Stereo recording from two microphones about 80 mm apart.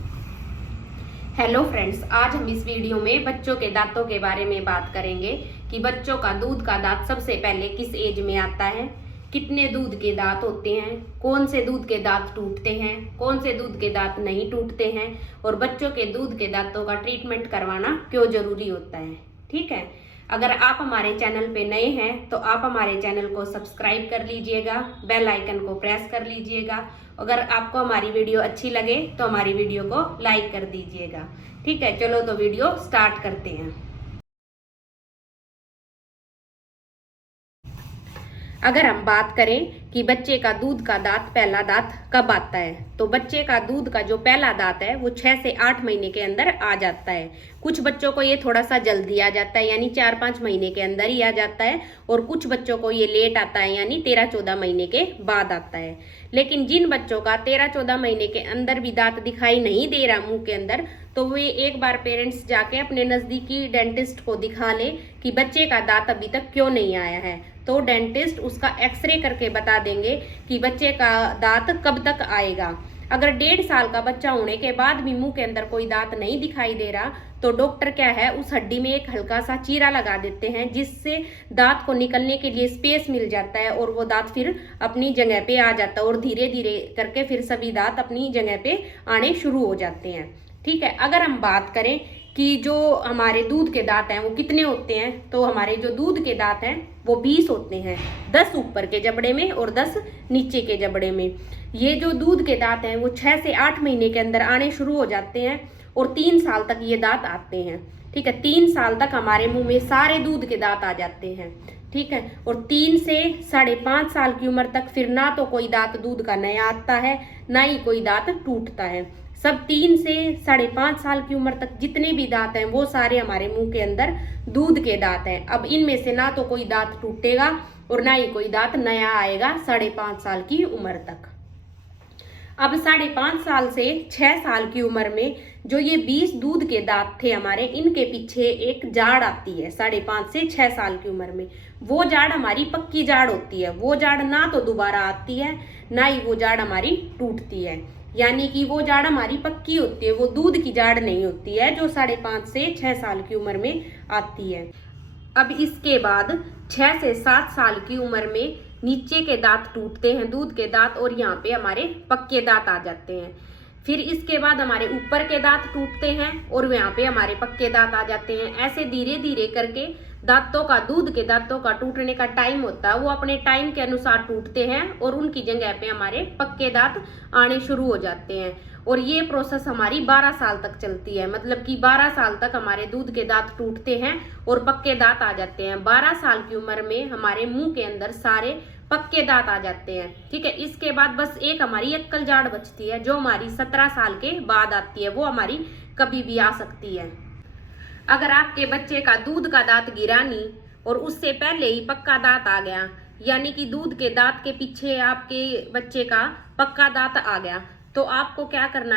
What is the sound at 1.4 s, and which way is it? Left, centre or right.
A woman's voice, left.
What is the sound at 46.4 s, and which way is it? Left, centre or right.
A woman's voice, left.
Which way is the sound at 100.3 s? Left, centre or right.
Left.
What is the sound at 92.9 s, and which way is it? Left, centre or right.
A woman's voice, left.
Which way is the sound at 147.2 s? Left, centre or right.
Left.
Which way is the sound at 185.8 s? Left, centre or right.
Left.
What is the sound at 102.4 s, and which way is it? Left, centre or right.
A woman's voice, left.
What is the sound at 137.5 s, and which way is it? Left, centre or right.
A woman's voice, left.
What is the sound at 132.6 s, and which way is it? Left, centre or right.
A woman's voice, left.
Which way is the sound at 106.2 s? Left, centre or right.
Left.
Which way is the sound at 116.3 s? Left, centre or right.
Left.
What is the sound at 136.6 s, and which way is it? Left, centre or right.
A woman's voice, left.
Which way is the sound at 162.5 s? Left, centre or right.
Left.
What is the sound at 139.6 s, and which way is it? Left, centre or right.
A woman's voice, left.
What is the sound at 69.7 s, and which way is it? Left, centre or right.
A woman's voice, left.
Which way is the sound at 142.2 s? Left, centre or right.
Left.